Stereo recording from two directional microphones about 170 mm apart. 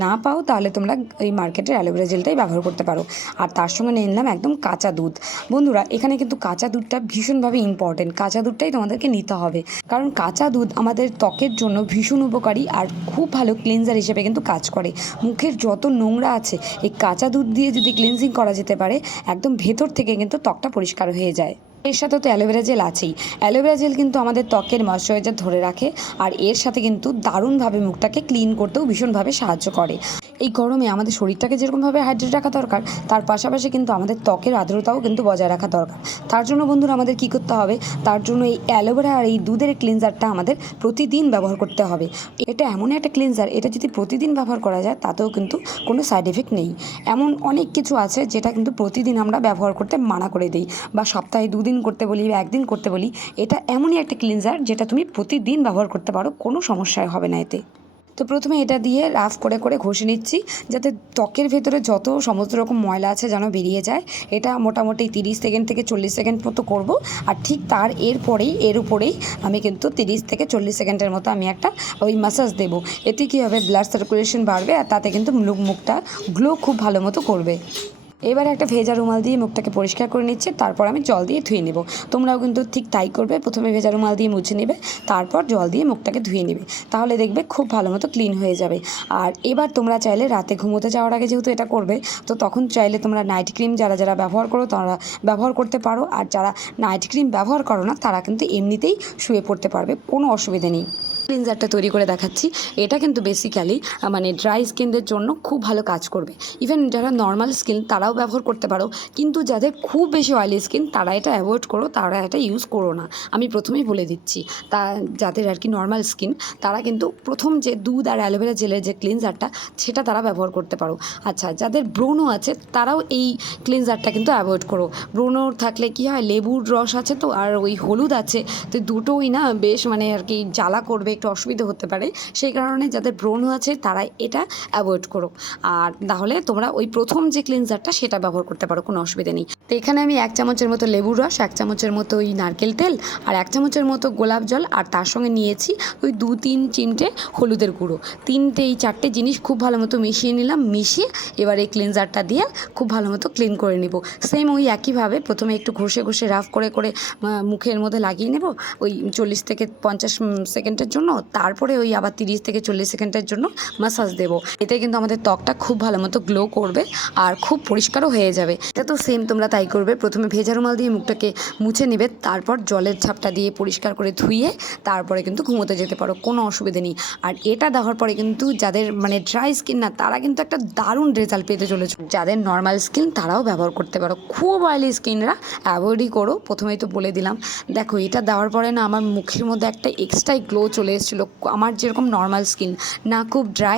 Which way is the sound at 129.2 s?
30° right (ahead or behind).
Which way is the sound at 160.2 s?
10° right (ahead or behind).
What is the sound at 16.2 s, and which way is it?
Speech, 20° right (ahead or behind).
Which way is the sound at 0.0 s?
20° right (ahead or behind).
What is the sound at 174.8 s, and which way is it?
A woman's voice, 20° right (ahead or behind).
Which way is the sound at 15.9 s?
5° right (ahead or behind).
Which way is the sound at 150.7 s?
20° right (ahead or behind).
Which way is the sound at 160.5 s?
25° right (ahead or behind).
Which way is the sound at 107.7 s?
25° right (ahead or behind).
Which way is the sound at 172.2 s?
25° right (ahead or behind).